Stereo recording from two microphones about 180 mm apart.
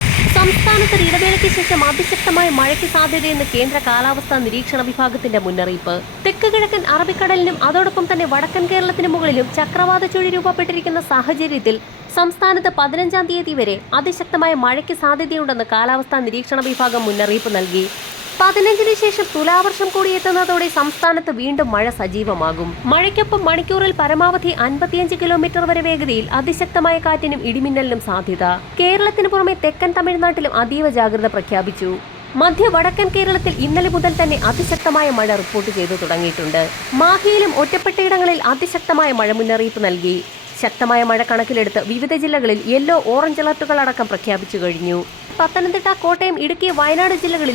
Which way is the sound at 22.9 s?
30° left (ahead or behind).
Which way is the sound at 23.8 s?
30° left (ahead or behind).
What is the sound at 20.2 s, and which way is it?
Speech, 15° left (ahead or behind).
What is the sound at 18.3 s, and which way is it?
Speech, 15° left (ahead or behind).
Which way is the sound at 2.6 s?
30° left (ahead or behind).